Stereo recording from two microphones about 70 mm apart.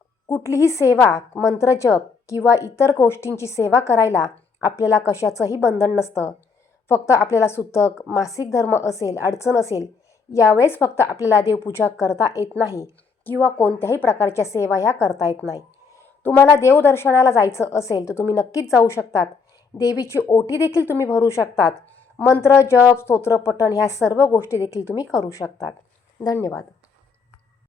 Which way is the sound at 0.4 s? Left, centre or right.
Left.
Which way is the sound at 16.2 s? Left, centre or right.
Left.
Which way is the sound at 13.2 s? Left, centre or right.
Left.